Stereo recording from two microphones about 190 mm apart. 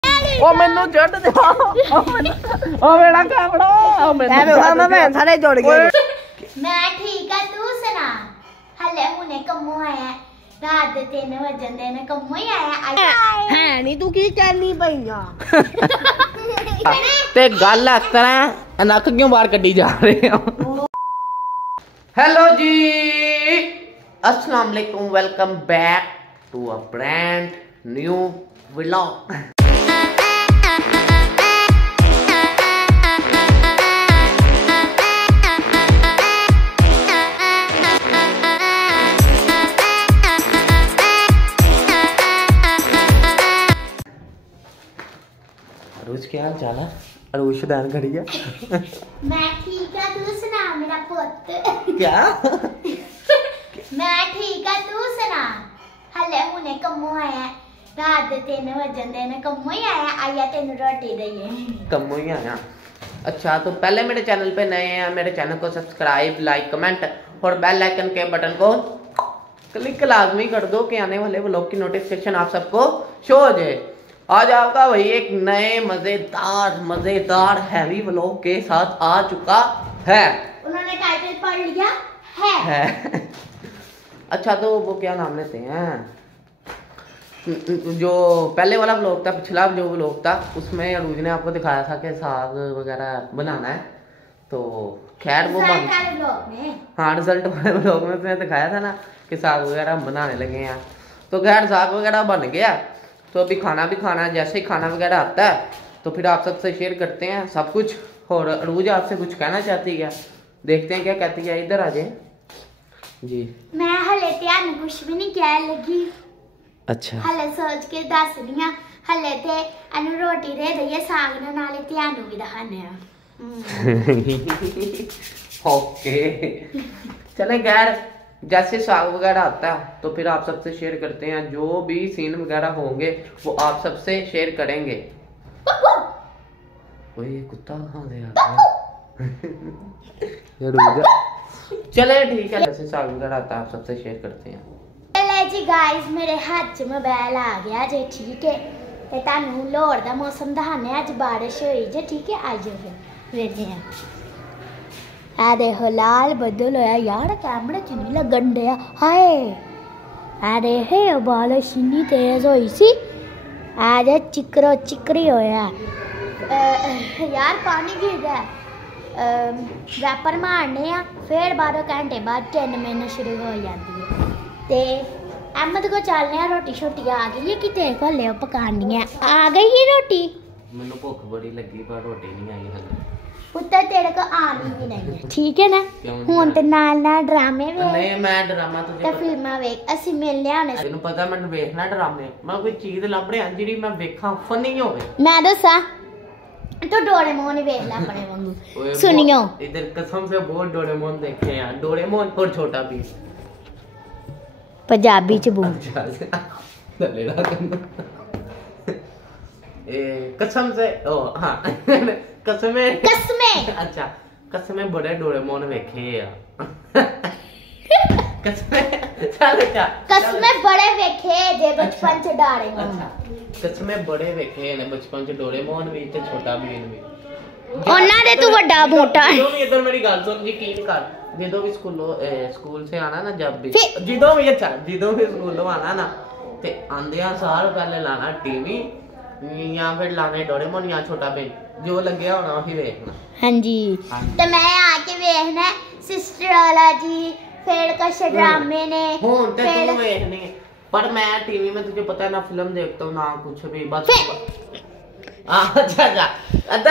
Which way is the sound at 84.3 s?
5° left (ahead or behind).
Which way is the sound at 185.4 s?
25° left (ahead or behind).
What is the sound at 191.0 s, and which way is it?
Speech, 10° right (ahead or behind).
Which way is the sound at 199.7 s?
10° right (ahead or behind).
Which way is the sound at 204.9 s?
10° left (ahead or behind).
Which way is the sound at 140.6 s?
20° left (ahead or behind).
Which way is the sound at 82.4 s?
Centre (ahead or behind).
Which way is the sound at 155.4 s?
20° left (ahead or behind).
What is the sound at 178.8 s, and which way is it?
A child's voice, 35° left (ahead or behind).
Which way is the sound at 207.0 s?
35° right (ahead or behind).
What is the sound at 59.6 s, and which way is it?
Speech, 5° left (ahead or behind).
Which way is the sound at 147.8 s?
20° right (ahead or behind).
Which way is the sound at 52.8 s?
10° left (ahead or behind).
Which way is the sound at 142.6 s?
5° left (ahead or behind).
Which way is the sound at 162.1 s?
25° left (ahead or behind).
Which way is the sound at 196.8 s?
5° right (ahead or behind).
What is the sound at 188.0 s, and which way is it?
Speech, 60° right (ahead or behind).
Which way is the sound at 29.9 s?
Centre (ahead or behind).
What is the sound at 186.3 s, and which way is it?
A child's voice, 20° right (ahead or behind).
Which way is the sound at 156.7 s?
30° left (ahead or behind).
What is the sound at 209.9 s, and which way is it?
Speech, 15° right (ahead or behind).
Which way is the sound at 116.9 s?
Centre (ahead or behind).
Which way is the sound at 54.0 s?
5° left (ahead or behind).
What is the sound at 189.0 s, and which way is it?
A child's voice, 5° left (ahead or behind).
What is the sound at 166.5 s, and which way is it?
A child's voice, centre (ahead or behind).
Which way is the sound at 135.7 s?
25° left (ahead or behind).